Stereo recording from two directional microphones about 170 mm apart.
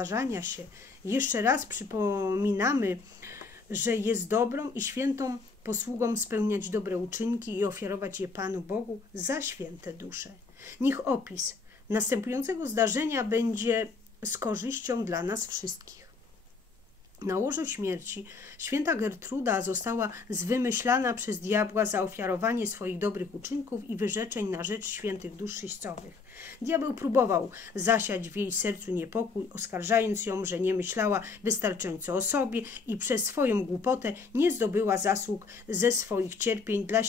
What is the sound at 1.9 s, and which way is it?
Speech, 15° right (ahead or behind).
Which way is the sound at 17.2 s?
15° right (ahead or behind).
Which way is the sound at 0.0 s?
15° right (ahead or behind).